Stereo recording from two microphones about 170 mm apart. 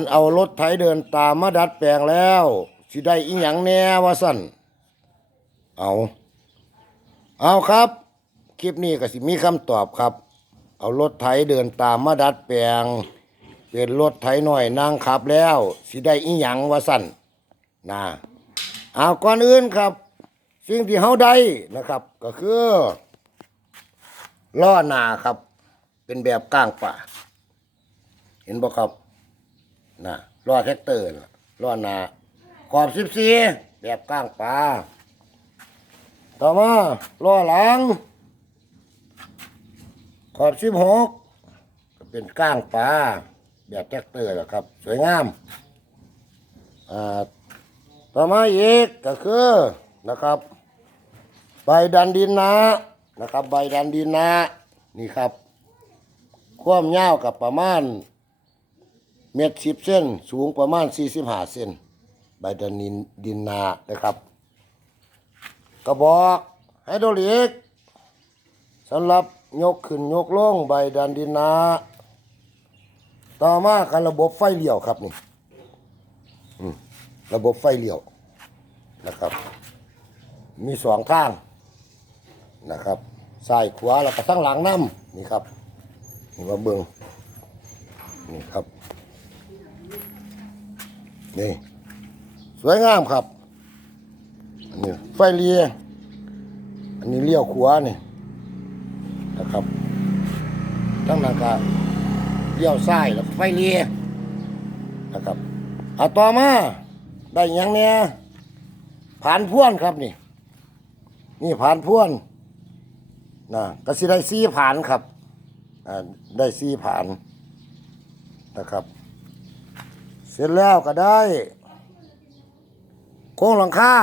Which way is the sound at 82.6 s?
15° left (ahead or behind).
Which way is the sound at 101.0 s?
Centre (ahead or behind).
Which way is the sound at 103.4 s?
Centre (ahead or behind).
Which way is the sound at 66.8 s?
5° left (ahead or behind).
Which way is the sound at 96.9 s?
10° left (ahead or behind).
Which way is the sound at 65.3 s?
5° left (ahead or behind).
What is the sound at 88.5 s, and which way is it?
Speech, 10° left (ahead or behind).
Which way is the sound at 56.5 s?
5° right (ahead or behind).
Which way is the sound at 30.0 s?
10° left (ahead or behind).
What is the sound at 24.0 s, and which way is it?
Rub, 15° left (ahead or behind).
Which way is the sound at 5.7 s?
5° left (ahead or behind).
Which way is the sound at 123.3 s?
15° left (ahead or behind).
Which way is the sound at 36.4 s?
10° left (ahead or behind).